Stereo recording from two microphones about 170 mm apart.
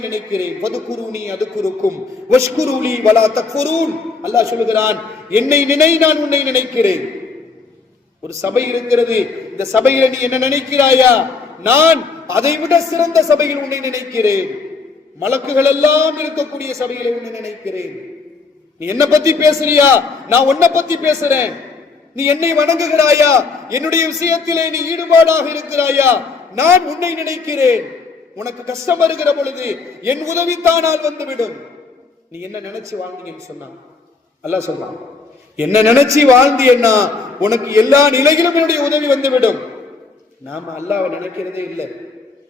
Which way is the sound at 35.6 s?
10° right (ahead or behind).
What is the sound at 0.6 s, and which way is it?
A man's voice, 15° right (ahead or behind).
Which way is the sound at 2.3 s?
15° right (ahead or behind).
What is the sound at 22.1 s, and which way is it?
A man's voice, 15° right (ahead or behind).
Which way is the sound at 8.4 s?
15° right (ahead or behind).